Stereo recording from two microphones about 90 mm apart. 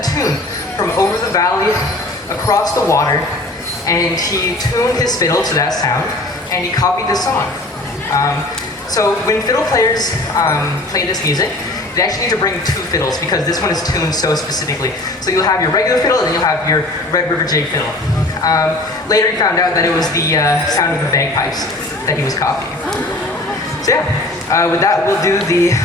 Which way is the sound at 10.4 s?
35° left (ahead or behind).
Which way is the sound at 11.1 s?
45° left (ahead or behind).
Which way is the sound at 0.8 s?
40° left (ahead or behind).